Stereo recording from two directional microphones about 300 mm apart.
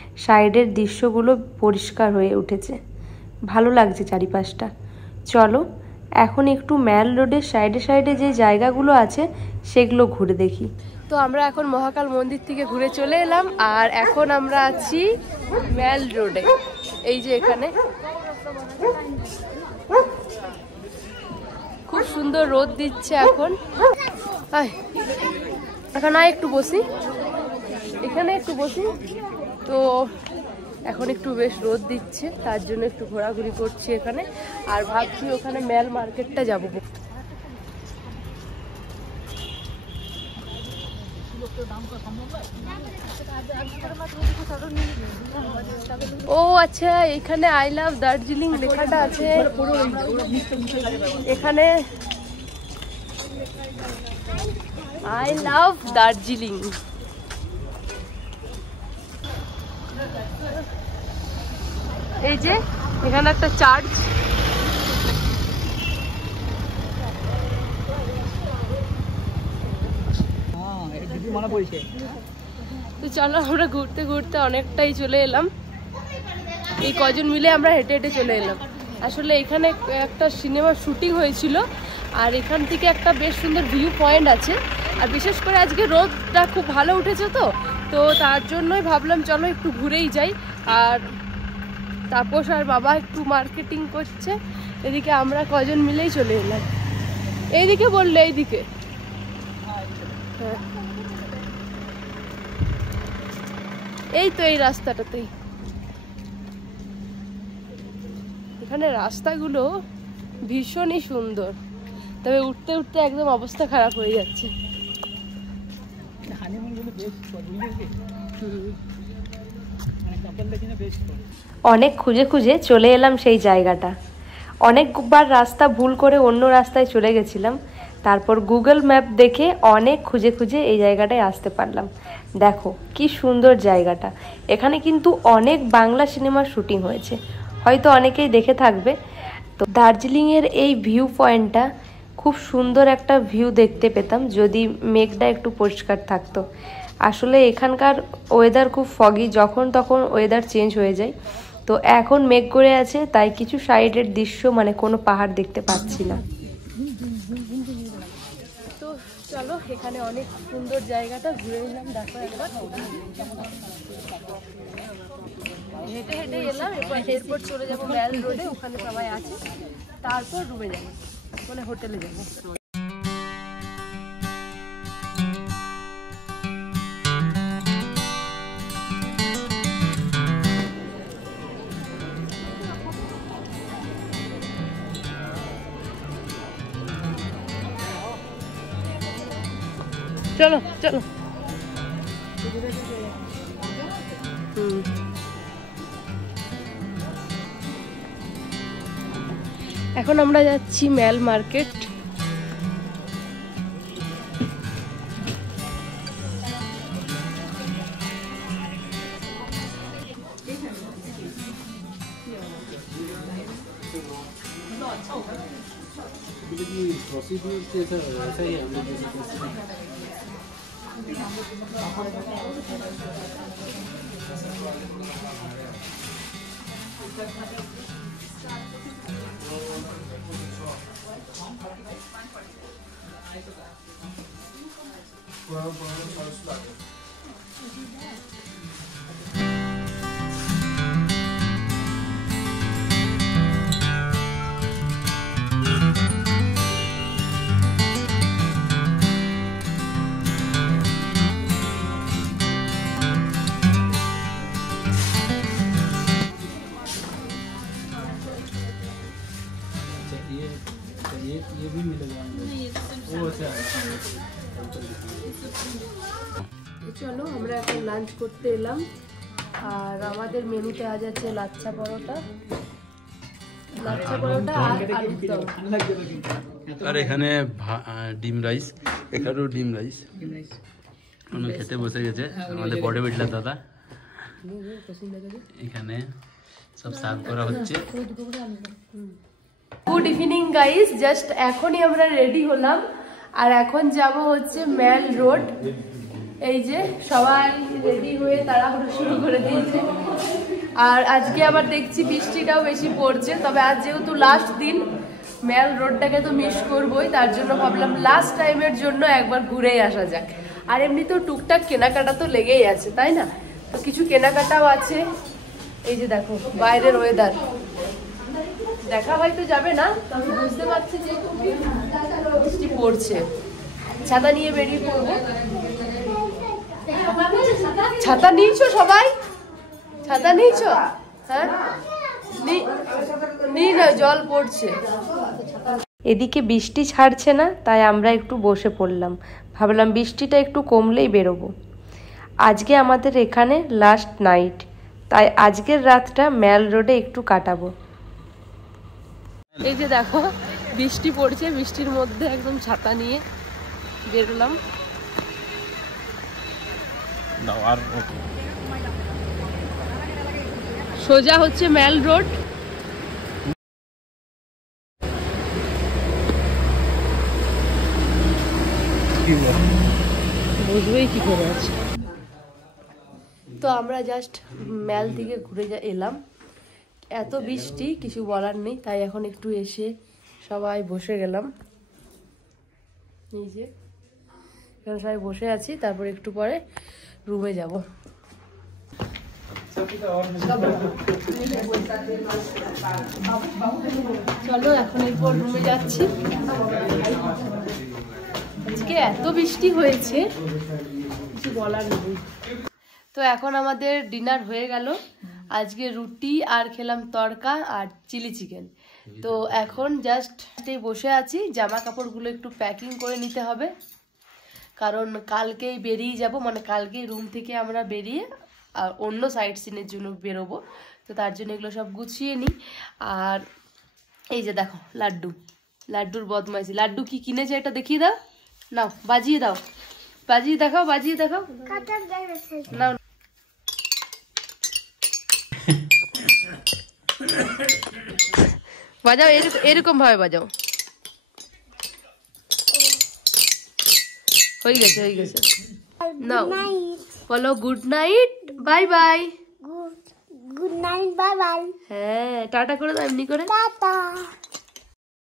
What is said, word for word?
সাইডের দৃশ্যগুলো পরিষ্কার হয়ে উঠেছে, ভালো লাগছে চারিপাশটা। চলো এখন একটু ম্যাল রোডের সাইডে সাইডে যে জায়গাগুলো আছে সেগুলো ঘুরে দেখি। তো আমরা এখন মহাকাল মন্দির থেকে ঘুরে চলে এলাম, আর এখন আমরা আছি ম্যাল রোডে। এই যে এখানে খুব সুন্দর রোদ দিচ্ছে এখন। এখন আর একটু বসি, এখানে একটু বসি। তো এখন একটু বেশ রোদ দিচ্ছে, তার জন্য একটু ঘোরাঘুরি করছি এখানে, আর ভাবছি ওখানে ম্যাল মার্কেটটা যাবো। ও আচ্ছা, এখানে আই লাভ দার্জিলিং লেখাটা আছে। এখানে আই লাভ দার্জিলিং। এই যে এখানে একটা চার্চ, তো চলো আমরা ঘুরতে ঘুরতে অনেকটাই চলে এলাম। এই কজন মিলে আমরা হেঁটে হেঁটে চলে এলাম। আসলে এখানে একটা সিনেমার শুটিং হয়েছিল, আর এখান থেকে একটা বেশ সুন্দর ভিউ পয়েন্ট আছে, আর বিশেষ করে আজকে রোদটা খুব ভালো উঠেছে তো তো তার জন্যই ভাবলাম চলো একটু ঘুরেই যাই। আর তাপস আর বাবা একটু মার্কেটিং করছে, এদিকে আমরা কজন মিলেই চলে এলাম। এইদিকে বললে এইদিকে, হ্যাঁ এই তো এই রাস্তাটাতেই। এখানে রাস্তাগুলো ভীষণই সুন্দর, তবে উঠতে উঠতে একদম অবস্থা খারাপ হয়ে যাচ্ছে। অনেক খুঁজে খুঁজে চলে এলাম সেই জায়গাটা। অনেকবার রাস্তা ভুল করে অন্য রাস্তায় চলে গেছিলাম, তারপর গুগল ম্যাপ দেখে অনেক খুঁজে খুঁজে এই জায়গাটায় আসতে পারলাম। দেখো কি সুন্দর জায়গাটা। এখানে কিন্তু অনেক বাংলা সিনেমার শুটিং হয়েছে, হয়তো অনেকেই দেখে থাকবে। তো দার্জিলিংয়ের এই ভিউ পয়েন্টটা খুব সুন্দর একটা ভিউ দেখতে পেতাম যদি মেঘটা একটু পরিষ্কার থাকতো। আসলে এখানকার ওয়েদার খুব ফগি, যখন তখন ওয়েদার চেঞ্জ হয়ে যায়। তো এখন মেঘ করে আছে, তাই কিছু সাইডের দৃশ্য মানে কোনো পাহাড় দেখতে পাচ্ছি না। তো চলো এখানে অনেক সুন্দর জায়গাটা ঘুরে নিলাম। দেখো একবার হেঁটে হেঁটে এলাম, এরপর এরপর চলে যাবো ম্যাল রোডে, ওখানে সবাই আছে, তারপর রুমে যাবো, মানে হোটেলে যাবো। চলো চলো এখন আমরা যাচ্ছি ম্যাল market. Buranın buranın parası da var. ये ये भी मिलेगा वो अच्छा চলো আমরা এখন লাঞ্চ করতে এলাম আর আমাদের মেনুতে আজ আছে লাচ্ছা পরোটা লাচ্ছা পরোটা আর আলুর দম আর এখানে ডিম রাইস এখানেও ডিম রাইস আমরা খেতে বসে গেছে আমাদের বডি বিল্ডার দাদা এখানে সব সার্ভ করা হচ্ছে গুড ইভিনিং গাইস জাস্ট এখনই আমরা রেডি হলাম আর এখন যাব হচ্ছে মেল রোড এই যে সবাই রেডি হয়ে তাড়াহুড়ো শুরু করে দিয়েছে আর আজকে আবার দেখছি বৃষ্টিটাও বেশি পড়ছে তবে আজ যেহেতু লাস্ট দিন মেল রোডটাকে তো মিস করবই তার জন্য ভাবলাম লাস্ট টাইমের জন্য একবার ঘুরেই আসা যাক আর এমনি তো টুকটাক কেনাকাটা তো লেগেই আছে তাই না তো কিছু কেনাকাটাও আছে এই যে দেখো বাইরের ওয়েদার দেখা হয়তো যাবে না তবে বুঝতে পারছি যে বৃষ্টি পড়ছে ছাতা নিয়ে বেরিয়ে পড়বো ছাতা নিয়েছো সবাই ছাতা নিয়েছো হ্যাঁ নিয়ে না জল পড়ছে এদিকে বৃষ্টি ছাড়ছে না তাই আমরা একটু বসে পড়লাম ভাবলাম বৃষ্টিটা একটু কমলেই বেরোবো আজকে আমাদের এখানে লাস্ট নাইট তাই আজকের রাতটা মেল রোডে একটু কাটাবো এই যে দেখো বৃষ্টি পড়ছে বৃষ্টির মধ্যে একদম ছাতা নিয়ে বেরোলাম সোজা হচ্ছে মেল রোড বুঝবেই কি করে আছে তো আমরা জাস্ট মেল থেকে ঘুরে যা এলাম এত বৃষ্টি কিছু বলার নেই তাই এখন একটু এসে সবাই বসে গেলাম এই যে এখানে সবাই বসে আছি তারপর একটু পরে রুমে যাব চলো এখন এরপর রুমে যাচ্ছি আজকে এত বৃষ্টি হয়েছে কিছু বলার নেই তো এখন আমাদের ডিনার হয়ে গেল আজকে রুটি আর খেলাম তড়কা আর চিলি চিকেন তো এখন জাস্ট বসে আছি জামা কাপড়গুলো একটু প্যাকিং করে নিতে হবে কারণ কালকেই বেরিয়ে যাব মানে কালকেই রুম থেকে আমরা বেরিয়ে আর অন্য সাইট সিনের জন্য বেরোবো তো তার জন্য এগুলো সব গুছিয়ে নিই আর এই যে দেখো লাড্ডু লাড্ডুর বদমাইশি লাড্ডু কি কিনেছে এটা দেখিয়ে দাও নাও বাজিয়ে দাও বাজিয়ে দেখাও বাজিয়ে দেখাও নাও বাজাও এরকম ভাবে বাজাও হয়ে গেছে হয়ে গেছে নাও বলো good night bye bye good night bye bye হ্যাঁ টাটা করে দাও এমনি করে টাটা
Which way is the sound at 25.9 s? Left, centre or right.
Centre.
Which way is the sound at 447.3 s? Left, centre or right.
Centre.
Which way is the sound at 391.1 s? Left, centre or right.
Centre.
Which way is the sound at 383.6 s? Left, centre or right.
Right.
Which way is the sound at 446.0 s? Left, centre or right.
Centre.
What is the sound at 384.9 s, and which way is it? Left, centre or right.
Speech, centre.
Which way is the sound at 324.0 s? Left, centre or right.
Centre.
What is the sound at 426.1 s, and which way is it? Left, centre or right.
Speech, centre.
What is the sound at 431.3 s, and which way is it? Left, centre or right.
A child's voice, centre.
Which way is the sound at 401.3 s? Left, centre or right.
Centre.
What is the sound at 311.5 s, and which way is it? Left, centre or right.
A woman's voice, centre.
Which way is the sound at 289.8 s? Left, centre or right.
Centre.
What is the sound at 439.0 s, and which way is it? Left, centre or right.
Speech, left.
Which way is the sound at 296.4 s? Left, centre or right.
Centre.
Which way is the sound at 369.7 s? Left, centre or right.
Centre.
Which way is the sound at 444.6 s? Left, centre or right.
Left.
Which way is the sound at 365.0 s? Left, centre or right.
Centre.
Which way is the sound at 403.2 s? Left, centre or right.
Centre.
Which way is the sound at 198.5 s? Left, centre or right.
Centre.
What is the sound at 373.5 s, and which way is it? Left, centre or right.
A woman's voice, centre.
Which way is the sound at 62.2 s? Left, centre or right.
Centre.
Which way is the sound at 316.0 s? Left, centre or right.
Centre.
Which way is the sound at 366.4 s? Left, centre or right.
Centre.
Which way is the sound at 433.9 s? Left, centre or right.
Centre.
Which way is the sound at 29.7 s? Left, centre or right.
Centre.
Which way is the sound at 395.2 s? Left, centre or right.
Centre.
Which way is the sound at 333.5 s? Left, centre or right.
Centre.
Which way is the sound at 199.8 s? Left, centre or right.
Centre.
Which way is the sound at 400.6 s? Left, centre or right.
Centre.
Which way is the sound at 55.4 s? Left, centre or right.
Centre.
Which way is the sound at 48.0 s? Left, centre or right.
Centre.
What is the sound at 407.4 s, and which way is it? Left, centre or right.
Speech, centre.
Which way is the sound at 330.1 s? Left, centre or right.
Centre.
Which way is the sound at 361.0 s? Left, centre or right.
Centre.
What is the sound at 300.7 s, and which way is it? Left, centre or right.
A woman's voice, centre.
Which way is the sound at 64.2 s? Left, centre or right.
Centre.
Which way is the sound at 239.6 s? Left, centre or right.
Centre.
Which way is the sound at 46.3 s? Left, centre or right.
Centre.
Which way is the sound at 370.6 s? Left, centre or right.
Centre.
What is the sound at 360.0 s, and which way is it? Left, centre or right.
Vehicle, centre.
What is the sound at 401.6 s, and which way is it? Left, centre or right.
Speech, centre.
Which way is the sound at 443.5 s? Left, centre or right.
Centre.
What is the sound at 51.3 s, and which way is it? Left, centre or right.
Speech, centre.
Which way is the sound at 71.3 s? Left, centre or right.
Centre.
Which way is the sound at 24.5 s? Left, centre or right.
Centre.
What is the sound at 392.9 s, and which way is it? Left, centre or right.
Speech, centre.